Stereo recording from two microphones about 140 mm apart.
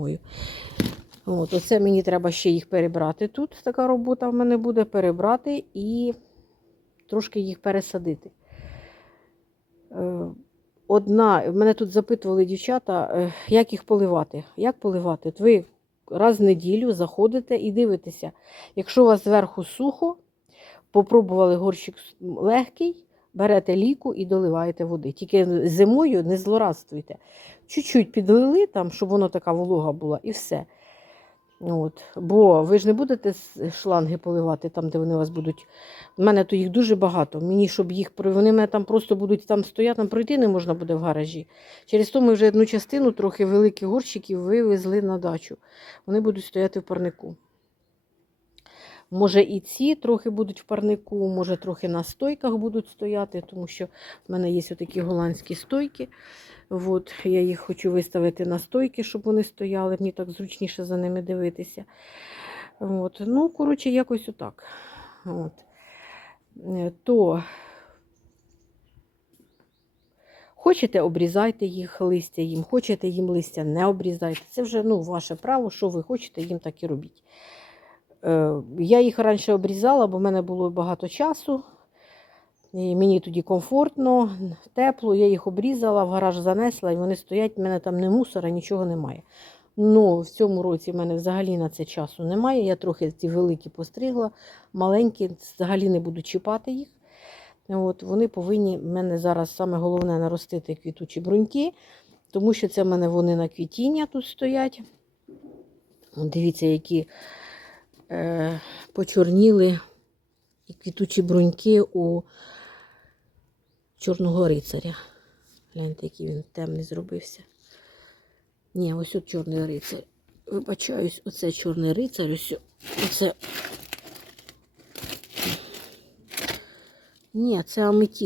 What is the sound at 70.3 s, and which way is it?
A woman's voice, 10° right (ahead or behind).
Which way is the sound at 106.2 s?
15° right (ahead or behind).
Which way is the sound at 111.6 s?
30° right (ahead or behind).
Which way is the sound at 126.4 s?
30° right (ahead or behind).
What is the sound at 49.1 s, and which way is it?
Speech, 10° right (ahead or behind).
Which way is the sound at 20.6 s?
10° right (ahead or behind).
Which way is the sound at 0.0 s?
40° right (ahead or behind).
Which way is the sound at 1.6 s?
30° right (ahead or behind).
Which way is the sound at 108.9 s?
30° right (ahead or behind).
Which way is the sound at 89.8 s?
25° right (ahead or behind).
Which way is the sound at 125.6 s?
45° right (ahead or behind).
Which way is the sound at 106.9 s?
10° right (ahead or behind).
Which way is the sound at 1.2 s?
55° right (ahead or behind).